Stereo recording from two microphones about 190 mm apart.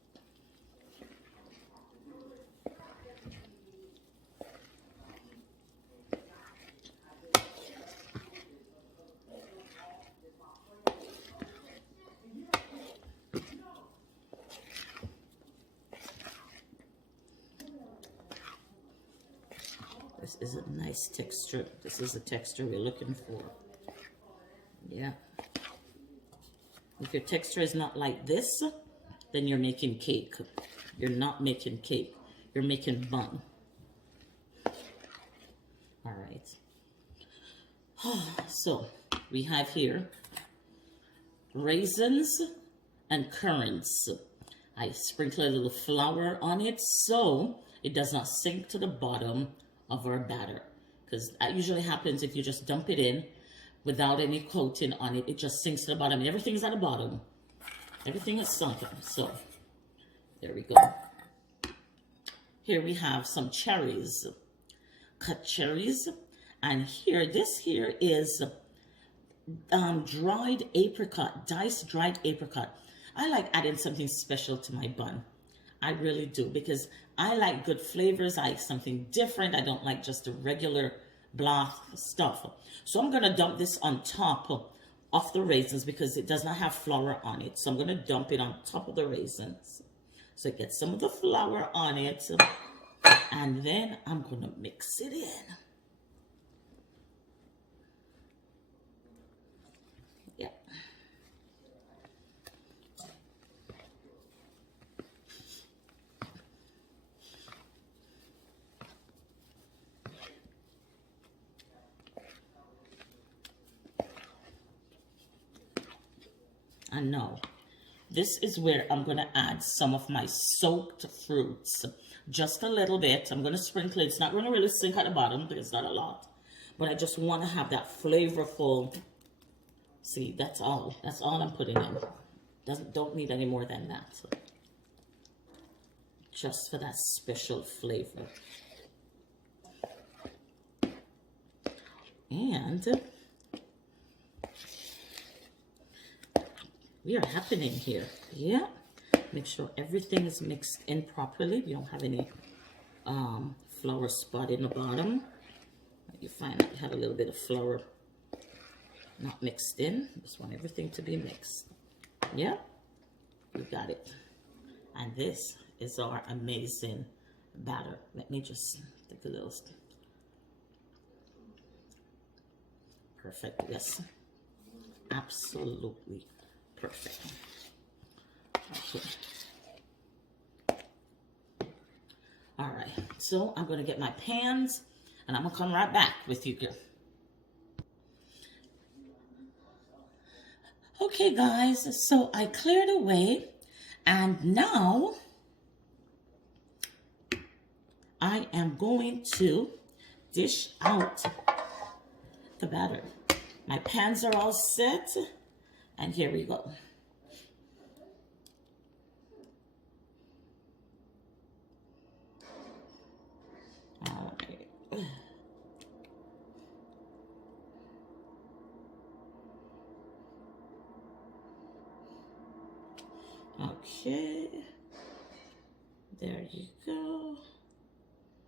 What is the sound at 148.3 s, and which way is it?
Speech, 25° left (ahead or behind).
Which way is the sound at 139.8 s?
10° right (ahead or behind).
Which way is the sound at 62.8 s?
30° left (ahead or behind).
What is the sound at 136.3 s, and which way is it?
Speech, 30° left (ahead or behind).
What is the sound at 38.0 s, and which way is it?
Speech, 30° left (ahead or behind).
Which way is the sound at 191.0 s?
35° left (ahead or behind).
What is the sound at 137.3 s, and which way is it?
Speech, 30° left (ahead or behind).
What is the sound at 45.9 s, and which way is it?
Speech, 35° left (ahead or behind).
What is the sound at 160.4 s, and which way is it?
Speech, 25° left (ahead or behind).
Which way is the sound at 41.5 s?
35° left (ahead or behind).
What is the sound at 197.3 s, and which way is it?
Finger snapping, centre (ahead or behind).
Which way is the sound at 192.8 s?
35° left (ahead or behind).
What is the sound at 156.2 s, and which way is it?
Speech, 30° left (ahead or behind).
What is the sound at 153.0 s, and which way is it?
Speech, 25° left (ahead or behind).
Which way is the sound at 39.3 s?
30° left (ahead or behind).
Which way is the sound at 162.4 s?
25° left (ahead or behind).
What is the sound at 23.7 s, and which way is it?
Whispering, 10° right (ahead or behind).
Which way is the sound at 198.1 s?
30° left (ahead or behind).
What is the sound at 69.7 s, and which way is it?
Speech, 35° left (ahead or behind).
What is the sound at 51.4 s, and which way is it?
Speech, 35° left (ahead or behind).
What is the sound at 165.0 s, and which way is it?
Speech, 30° left (ahead or behind).